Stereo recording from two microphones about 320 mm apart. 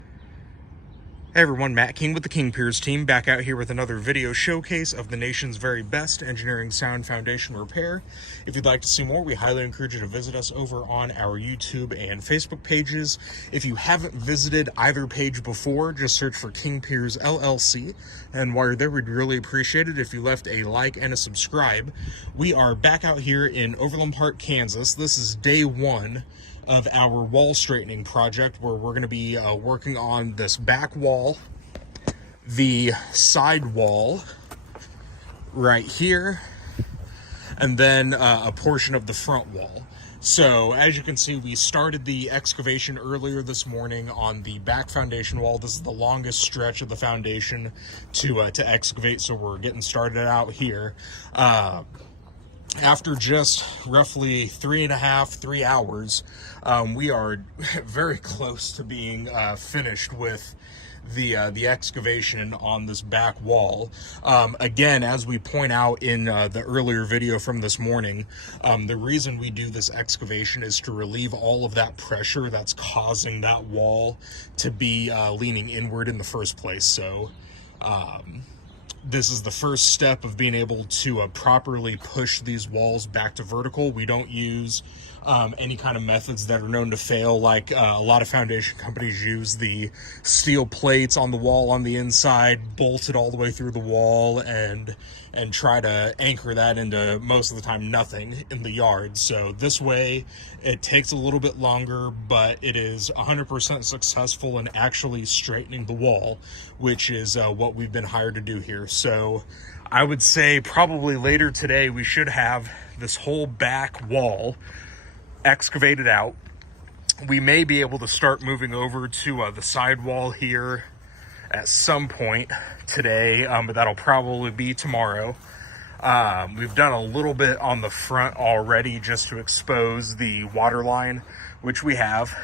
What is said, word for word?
Hey everyone, Matt King with the King Piers team, back out here with another video showcase of the nation's very best engineering sound foundation repair. If you'd like to see more, we highly encourage you to visit us over on our YouTube and Facebook pages. If you haven't visited either page before, just search for King Piers L L C. And while you're there, we'd really appreciate it if you left a like and a subscribe. We are back out here in Overland Park, Kansas. This is day one of our wall straightening project, where we're going to be uh, working on this back wall, the side wall right here, and then uh, a portion of the front wall. So as you can see, we started the excavation earlier this morning on the back foundation wall. This is the longest stretch of the foundation to uh, to excavate, so we're getting started out here. Uh, After just roughly three and a half, three hours, um, we are very close to being uh, finished with the uh, the excavation on this back wall. Um, again, as we point out in uh, the earlier video from this morning, um, the reason we do this excavation is to relieve all of that pressure that's causing that wall to be uh, leaning inward in the first place. So um, this is the first step of being able to uh, properly push these walls back to vertical. We don't use um, any kind of methods that are known to fail, like uh, a lot of foundation companies use the steel plates on the wall on the inside, bolted all the way through the wall, and and try to anchor that into, most of the time, nothing in the yard. So this way, it takes a little bit longer, but it is one hundred percent successful in actually straightening the wall, which is uh, what we've been hired to do here. So I would say probably later today, we should have this whole back wall excavated out. We may be able to start moving over to uh, the side wall here at some point today, um, but that'll probably be tomorrow. Um, we've done a little bit on the front already just to expose the water line, which we have.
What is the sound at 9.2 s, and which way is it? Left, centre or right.
Speech, centre.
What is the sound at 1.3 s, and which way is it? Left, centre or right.
Speech, centre.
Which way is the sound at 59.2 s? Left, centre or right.
Centre.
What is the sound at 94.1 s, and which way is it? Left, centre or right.
Speech, centre.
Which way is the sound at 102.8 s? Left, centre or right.
Left.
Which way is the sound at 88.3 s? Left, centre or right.
Centre.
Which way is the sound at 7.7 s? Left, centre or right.
Left.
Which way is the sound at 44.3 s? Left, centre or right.
Centre.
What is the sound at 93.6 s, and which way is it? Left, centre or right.
Speech, left.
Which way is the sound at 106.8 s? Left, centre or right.
Centre.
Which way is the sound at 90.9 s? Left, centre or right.
Centre.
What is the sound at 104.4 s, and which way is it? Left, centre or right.
Speech, left.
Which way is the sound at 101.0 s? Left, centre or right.
Left.